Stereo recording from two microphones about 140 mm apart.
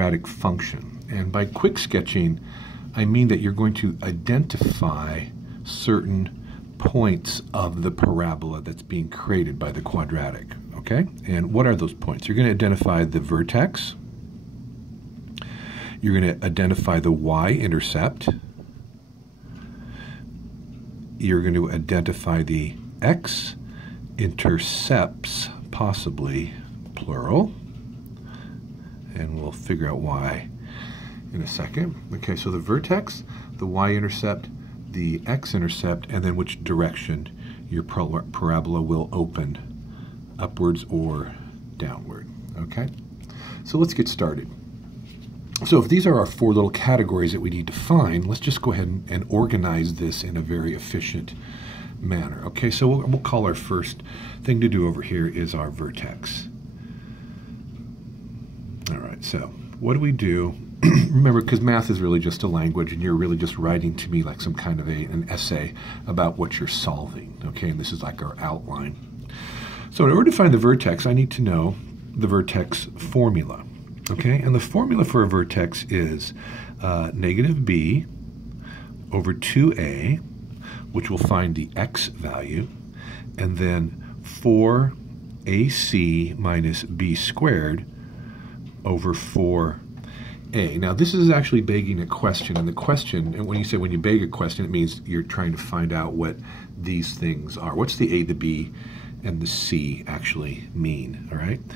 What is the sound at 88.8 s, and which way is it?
Speech, 70° right (ahead or behind).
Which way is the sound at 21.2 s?
50° right (ahead or behind).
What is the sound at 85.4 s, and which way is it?
Speech, 60° right (ahead or behind).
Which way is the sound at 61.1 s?
50° right (ahead or behind).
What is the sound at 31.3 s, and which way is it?
Speech, 15° right (ahead or behind).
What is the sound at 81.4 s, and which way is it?
Speech, 40° right (ahead or behind).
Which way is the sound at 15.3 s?
45° right (ahead or behind).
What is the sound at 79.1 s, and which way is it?
Speech, 70° right (ahead or behind).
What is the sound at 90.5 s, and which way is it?
Speech, 35° right (ahead or behind).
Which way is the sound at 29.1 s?
50° right (ahead or behind).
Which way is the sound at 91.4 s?
50° right (ahead or behind).